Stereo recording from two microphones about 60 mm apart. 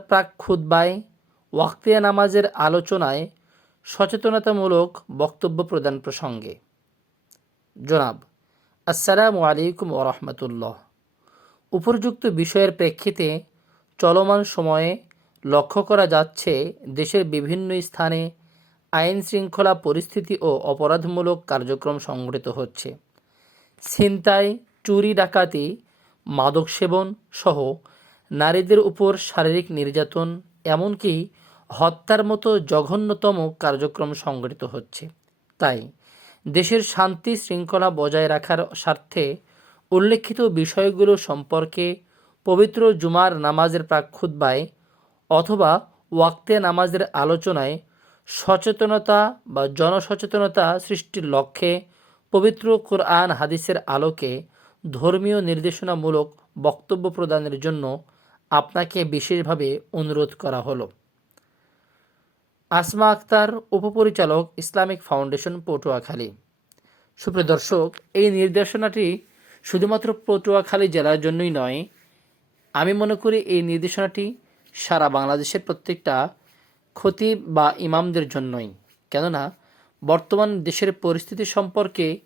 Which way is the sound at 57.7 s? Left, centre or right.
Right.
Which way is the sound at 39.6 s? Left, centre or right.
Right.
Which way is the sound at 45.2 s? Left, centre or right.
Right.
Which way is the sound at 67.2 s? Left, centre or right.
Right.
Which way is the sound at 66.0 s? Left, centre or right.
Right.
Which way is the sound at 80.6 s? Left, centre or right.
Right.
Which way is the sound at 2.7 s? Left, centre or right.
Right.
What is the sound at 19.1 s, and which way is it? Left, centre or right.
Speech, right.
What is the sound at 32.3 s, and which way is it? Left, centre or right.
Speech, right.